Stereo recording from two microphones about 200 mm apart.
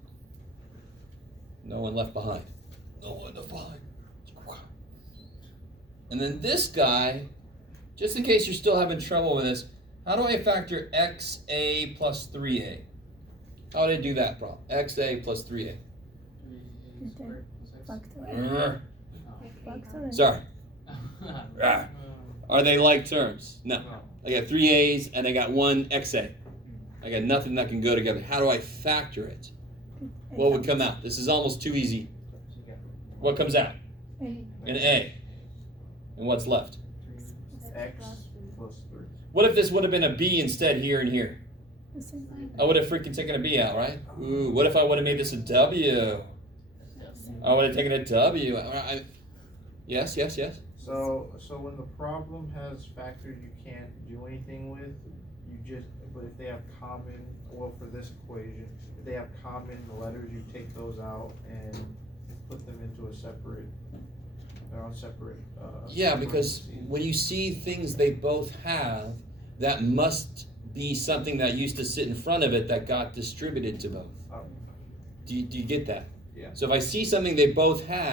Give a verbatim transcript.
No one left behind. No one left behind. And then this guy, just in case you're still having trouble with this, how do I factor x a plus three a? How would I do that problem? x a plus three a. Sorry. Are they like terms? No. I got three a's and I got one xa. I got nothing that can go together. How do I factor it? What would come out? This is almost too easy. What comes out? An a. And what's left? X plus three. What if this would have been a b instead here and here? I would have freaking taken a b out, right? Ooh, what if I would have made this a w? I would have taken a w. I, yes, yes, yes. So, so when the problem has factors you can't do anything with, you just. But if they have common, well, for this equation, if they have common letters, you take those out and put them into a separate. They're all separate. Uh, yeah, because when you see things they both have, that must be something that used to sit in front of it that got distributed to both. Um, do you, do you get that? Yeah. So if I see something they both have.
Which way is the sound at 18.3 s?
50° right (ahead or behind).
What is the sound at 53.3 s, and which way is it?
Speech, 5° left (ahead or behind).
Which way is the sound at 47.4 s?
50° right (ahead or behind).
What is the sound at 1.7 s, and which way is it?
Speech, 50° right (ahead or behind).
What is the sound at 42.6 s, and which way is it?
Speech, 50° right (ahead or behind).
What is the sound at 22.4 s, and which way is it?
A man's voice, 45° right (ahead or behind).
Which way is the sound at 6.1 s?
50° right (ahead or behind).